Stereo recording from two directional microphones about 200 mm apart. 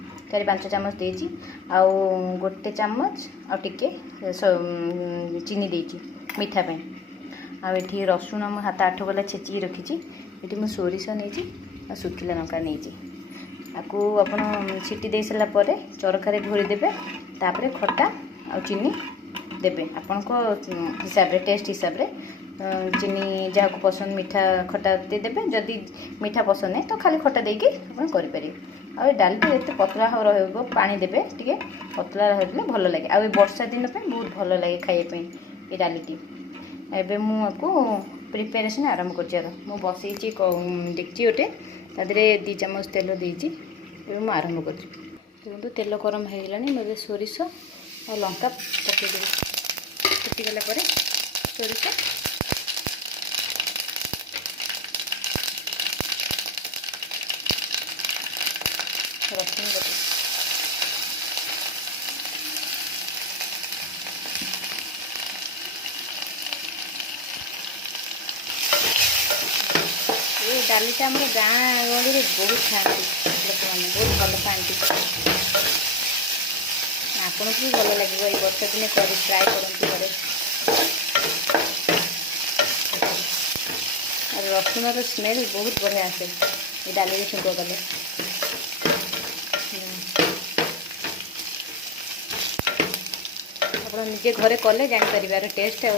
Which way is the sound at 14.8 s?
15° left (ahead or behind).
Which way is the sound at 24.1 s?
15° left (ahead or behind).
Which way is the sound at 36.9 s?
15° left (ahead or behind).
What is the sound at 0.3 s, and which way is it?
Speech, 15° left (ahead or behind).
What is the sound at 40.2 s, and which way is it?
A woman's voice, 25° left (ahead or behind).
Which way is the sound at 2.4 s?
15° left (ahead or behind).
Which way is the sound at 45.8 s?
25° left (ahead or behind).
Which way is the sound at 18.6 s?
15° left (ahead or behind).